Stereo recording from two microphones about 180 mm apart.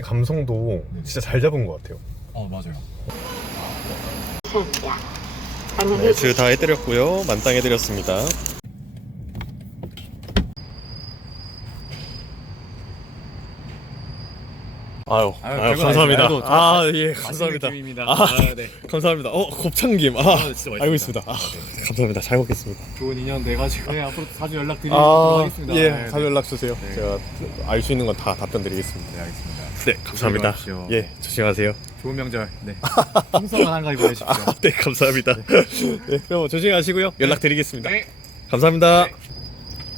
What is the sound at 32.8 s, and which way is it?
A man's voice, 20° left (ahead or behind).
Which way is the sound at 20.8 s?
35° left (ahead or behind).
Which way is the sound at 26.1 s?
20° left (ahead or behind).